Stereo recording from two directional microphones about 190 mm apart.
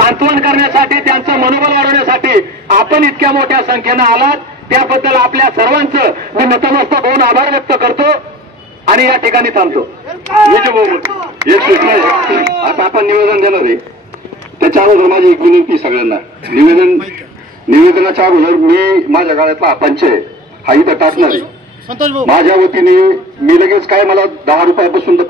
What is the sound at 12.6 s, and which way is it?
A man's voice, 55° right (ahead or behind).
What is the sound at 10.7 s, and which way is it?
A man's voice, 40° right (ahead or behind).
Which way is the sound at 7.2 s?
55° right (ahead or behind).